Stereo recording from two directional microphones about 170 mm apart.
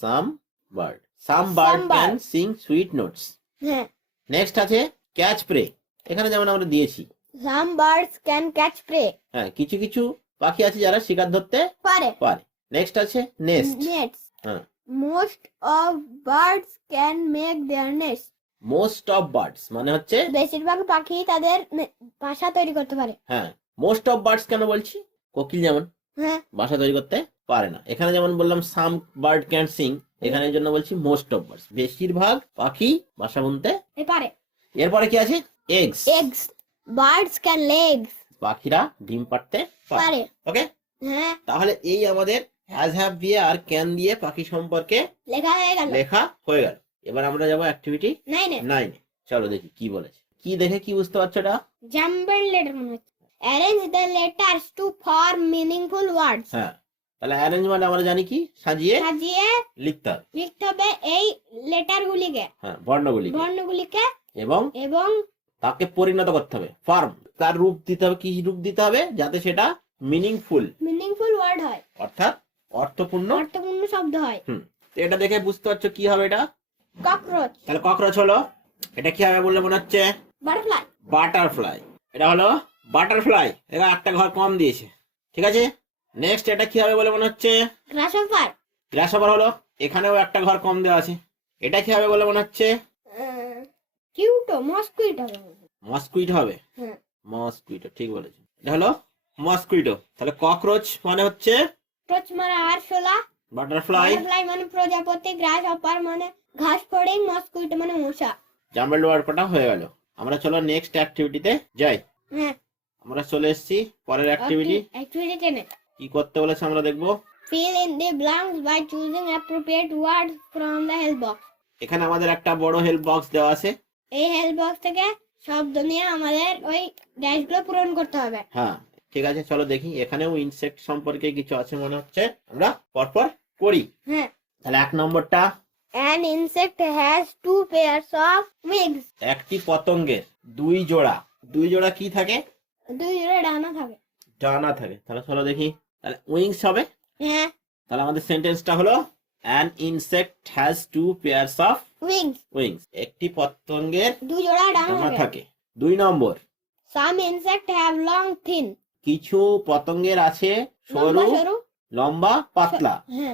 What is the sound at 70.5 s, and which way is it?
A child's voice, 45° right (ahead or behind).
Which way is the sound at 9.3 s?
30° right (ahead or behind).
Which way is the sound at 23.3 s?
30° right (ahead or behind).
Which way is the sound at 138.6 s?
40° right (ahead or behind).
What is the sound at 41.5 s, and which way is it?
Speech, 40° right (ahead or behind).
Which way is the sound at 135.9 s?
10° right (ahead or behind).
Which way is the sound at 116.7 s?
35° right (ahead or behind).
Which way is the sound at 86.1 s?
35° right (ahead or behind).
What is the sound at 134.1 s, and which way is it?
Speech, 30° right (ahead or behind).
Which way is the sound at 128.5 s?
40° right (ahead or behind).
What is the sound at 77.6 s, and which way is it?
Speech, 40° right (ahead or behind).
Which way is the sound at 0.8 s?
30° right (ahead or behind).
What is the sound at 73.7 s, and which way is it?
Speech, 35° right (ahead or behind).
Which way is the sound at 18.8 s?
30° right (ahead or behind).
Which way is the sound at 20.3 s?
20° right (ahead or behind).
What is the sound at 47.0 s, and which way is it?
A child's voice, 40° right (ahead or behind).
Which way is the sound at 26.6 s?
35° right (ahead or behind).